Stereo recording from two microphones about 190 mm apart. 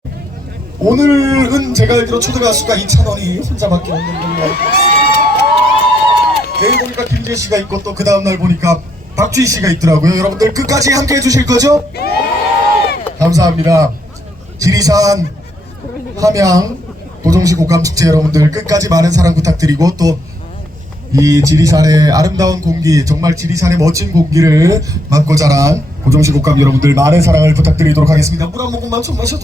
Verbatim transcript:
오늘은 제가 알기로 초대 가수가 이찬원이 혼자밖에 없는 걸로 알고 있습니다. 내일 보니까 김재 씨가 있고 또 그 다음날 보니까 박주희 씨가 있더라고요. 여러분들 끝까지 함께 해주실 거죠? 네! 감사합니다. 지리산, 함양, 도정시 곡감축제 여러분들 끝까지 많은 사랑 부탁드리고 또 이 지리산의 아름다운 공기, 정말 지리산의 멋진 공기를 맡고 자란 도정시 곡감 여러분들 많은 사랑을 부탁드리도록 하겠습니다. 물 한 모금만 좀 마셔도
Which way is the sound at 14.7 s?
20° right (ahead or behind).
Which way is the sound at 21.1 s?
15° right (ahead or behind).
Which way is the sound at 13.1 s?
20° right (ahead or behind).